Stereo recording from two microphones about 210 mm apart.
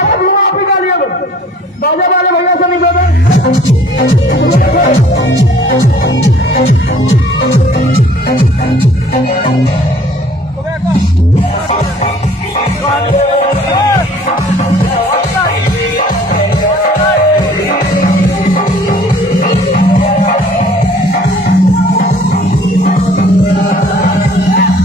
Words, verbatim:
आप ही गालियां बाजा वाले भैया से निवेदन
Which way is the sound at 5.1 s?
55° left (ahead or behind).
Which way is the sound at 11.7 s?
30° left (ahead or behind).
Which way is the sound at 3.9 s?
55° left (ahead or behind).